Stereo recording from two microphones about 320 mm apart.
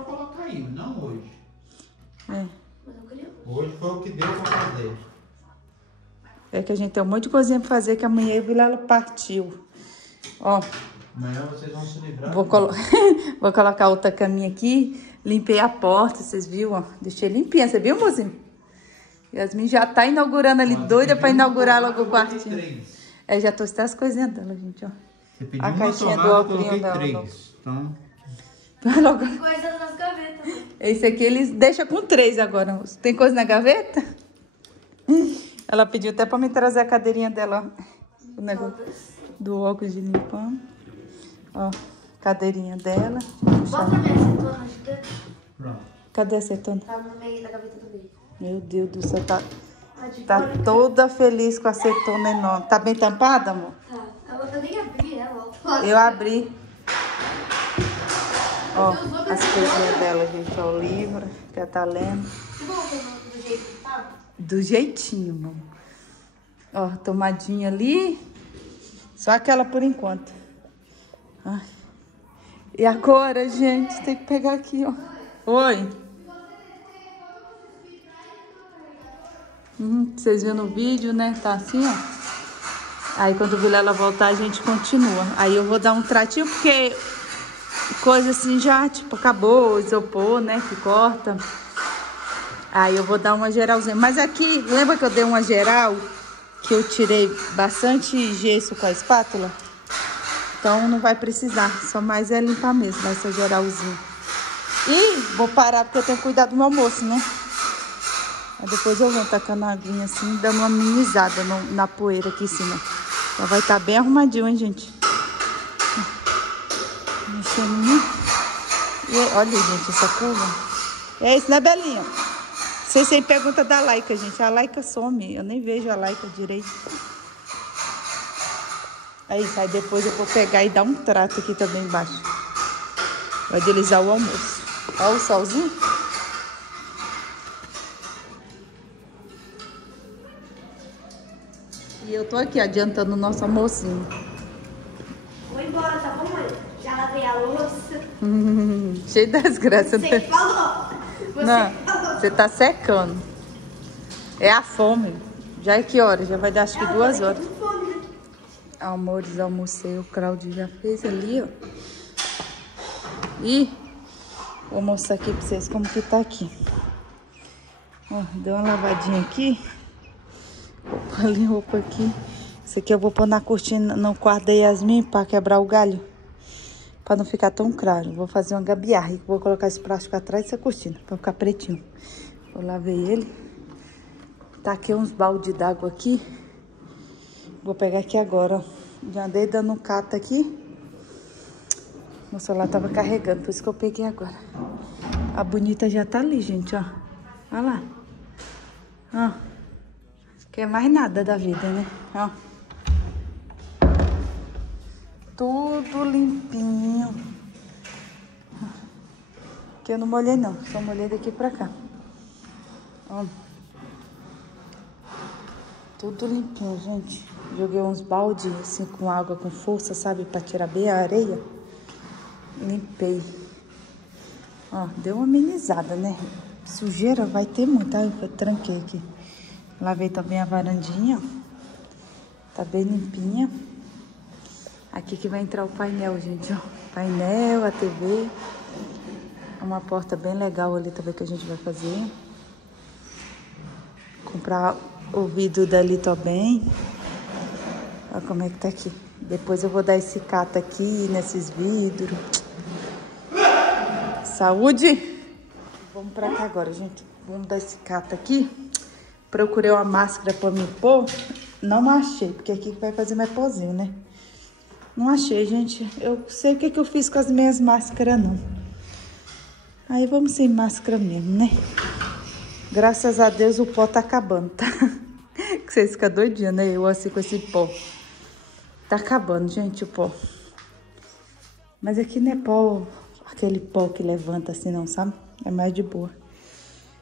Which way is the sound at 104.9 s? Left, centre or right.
Centre.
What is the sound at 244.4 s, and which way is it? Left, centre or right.
A woman's voice, centre.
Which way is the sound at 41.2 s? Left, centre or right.
Centre.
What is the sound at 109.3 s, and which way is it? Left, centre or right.
Speech, centre.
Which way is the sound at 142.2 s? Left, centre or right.
Centre.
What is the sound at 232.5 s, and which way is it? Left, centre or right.
A woman's voice, centre.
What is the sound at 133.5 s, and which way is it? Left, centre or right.
A woman's voice, right.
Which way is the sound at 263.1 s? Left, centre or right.
Centre.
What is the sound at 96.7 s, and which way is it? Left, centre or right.
Speech, centre.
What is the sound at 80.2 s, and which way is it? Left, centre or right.
A man's voice, centre.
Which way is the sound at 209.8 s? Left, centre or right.
Centre.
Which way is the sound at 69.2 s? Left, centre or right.
Centre.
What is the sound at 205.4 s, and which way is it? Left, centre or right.
A woman's voice, centre.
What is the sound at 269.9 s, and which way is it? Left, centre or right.
A woman's voice, centre.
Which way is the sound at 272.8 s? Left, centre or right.
Centre.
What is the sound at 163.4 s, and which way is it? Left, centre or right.
A woman's voice, centre.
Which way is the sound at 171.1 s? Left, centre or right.
Centre.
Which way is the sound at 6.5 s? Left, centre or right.
Centre.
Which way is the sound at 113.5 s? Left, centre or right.
Centre.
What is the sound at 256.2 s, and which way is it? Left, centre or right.
A woman's voice, centre.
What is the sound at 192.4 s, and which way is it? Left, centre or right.
A woman's voice, centre.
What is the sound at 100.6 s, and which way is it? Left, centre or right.
Speech, centre.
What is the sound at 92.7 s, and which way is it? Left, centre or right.
A man's voice, centre.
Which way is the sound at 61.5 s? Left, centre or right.
Centre.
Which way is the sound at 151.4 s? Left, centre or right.
Centre.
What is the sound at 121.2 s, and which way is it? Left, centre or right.
A woman's voice, right.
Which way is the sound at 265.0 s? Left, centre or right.
Centre.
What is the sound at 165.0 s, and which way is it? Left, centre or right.
A woman's voice, centre.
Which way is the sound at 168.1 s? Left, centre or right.
Right.